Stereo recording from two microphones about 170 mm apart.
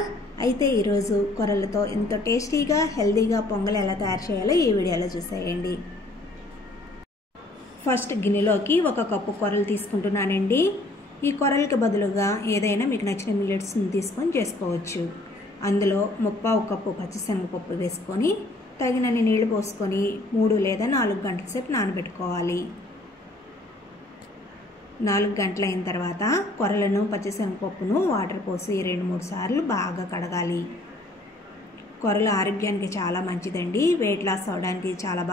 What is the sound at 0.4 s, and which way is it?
A woman's voice, 20° left (ahead or behind).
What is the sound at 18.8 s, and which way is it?
A woman's voice, 20° left (ahead or behind).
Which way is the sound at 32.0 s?
20° left (ahead or behind).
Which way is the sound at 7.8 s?
15° left (ahead or behind).